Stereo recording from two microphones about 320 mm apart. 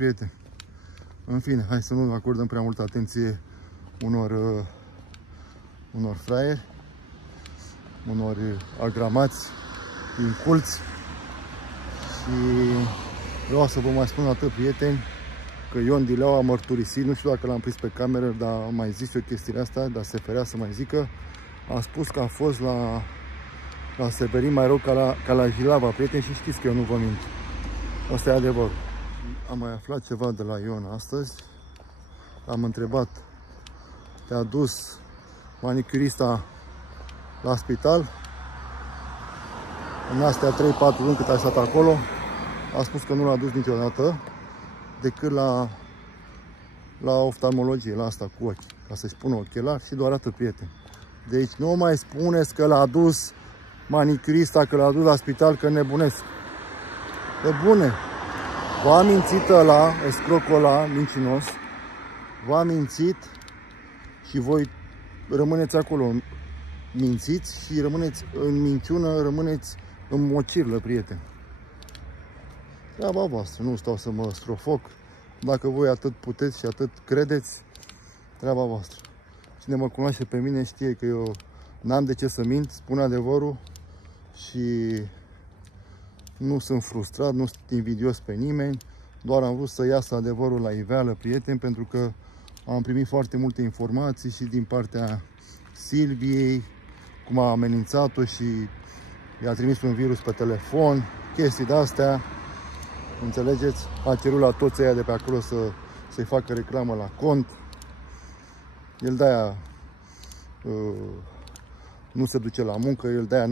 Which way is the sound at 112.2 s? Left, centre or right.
Centre.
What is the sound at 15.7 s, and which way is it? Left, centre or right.
Speech, centre.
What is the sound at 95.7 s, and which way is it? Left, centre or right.
Speech, centre.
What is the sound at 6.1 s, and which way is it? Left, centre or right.
Speech, centre.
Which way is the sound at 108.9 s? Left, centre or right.
Centre.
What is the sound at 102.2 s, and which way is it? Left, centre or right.
Vehicle, left.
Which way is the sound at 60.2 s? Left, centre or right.
Left.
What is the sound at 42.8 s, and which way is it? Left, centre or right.
Speech, centre.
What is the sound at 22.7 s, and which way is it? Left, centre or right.
Vehicle, centre.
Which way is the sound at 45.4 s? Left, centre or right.
Centre.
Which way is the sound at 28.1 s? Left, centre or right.
Centre.